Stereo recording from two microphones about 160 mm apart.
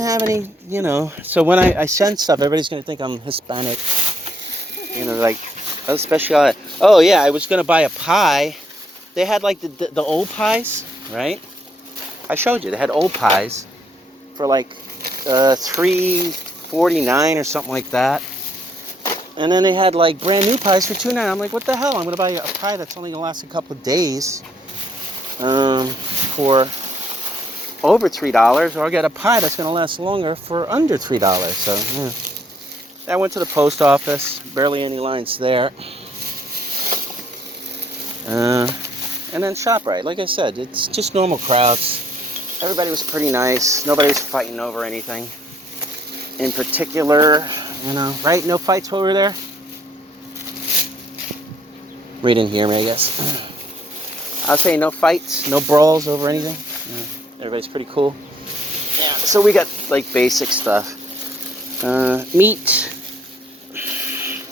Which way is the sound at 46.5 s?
10° right (ahead or behind).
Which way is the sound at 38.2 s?
20° right (ahead or behind).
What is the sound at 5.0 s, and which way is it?
Speech, 15° right (ahead or behind).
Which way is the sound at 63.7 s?
15° right (ahead or behind).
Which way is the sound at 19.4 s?
25° right (ahead or behind).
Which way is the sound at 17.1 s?
20° right (ahead or behind).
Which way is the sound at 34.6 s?
35° right (ahead or behind).